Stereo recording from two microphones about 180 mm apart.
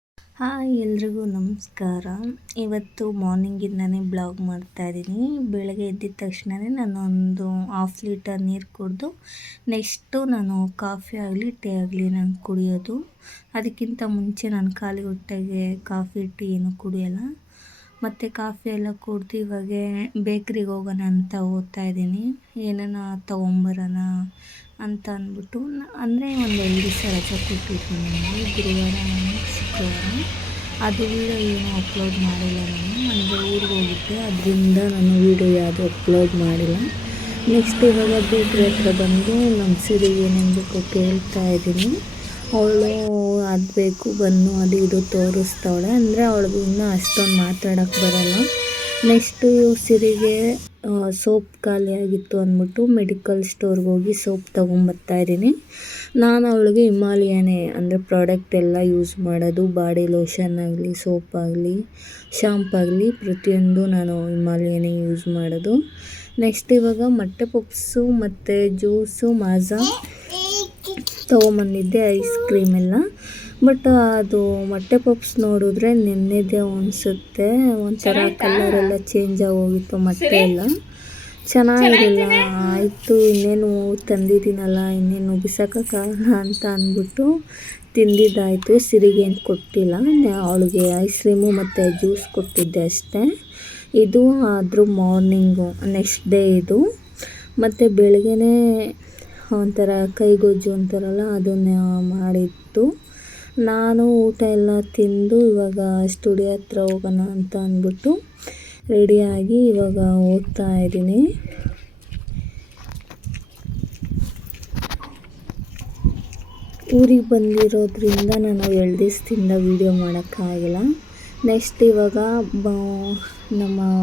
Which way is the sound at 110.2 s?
15° right (ahead or behind).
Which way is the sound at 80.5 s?
20° right (ahead or behind).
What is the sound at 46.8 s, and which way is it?
Speech, 15° right (ahead or behind).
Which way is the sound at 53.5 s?
20° right (ahead or behind).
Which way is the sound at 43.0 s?
15° right (ahead or behind).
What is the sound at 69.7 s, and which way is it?
Babbling, 20° right (ahead or behind).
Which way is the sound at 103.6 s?
20° right (ahead or behind).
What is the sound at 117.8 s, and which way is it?
Speech, 20° right (ahead or behind).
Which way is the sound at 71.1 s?
25° right (ahead or behind).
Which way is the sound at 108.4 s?
20° right (ahead or behind).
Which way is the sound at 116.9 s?
10° right (ahead or behind).